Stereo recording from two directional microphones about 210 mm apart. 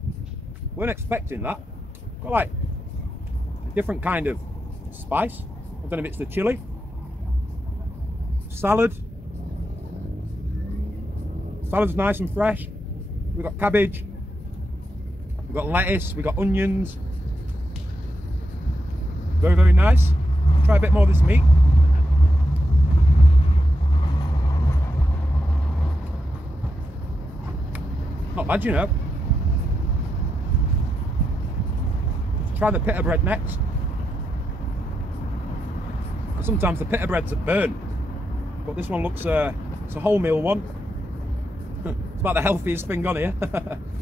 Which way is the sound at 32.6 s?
10° right (ahead or behind).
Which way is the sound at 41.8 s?
10° right (ahead or behind).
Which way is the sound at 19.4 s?
5° right (ahead or behind).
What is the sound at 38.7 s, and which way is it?
A man's voice, 10° right (ahead or behind).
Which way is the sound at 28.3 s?
10° right (ahead or behind).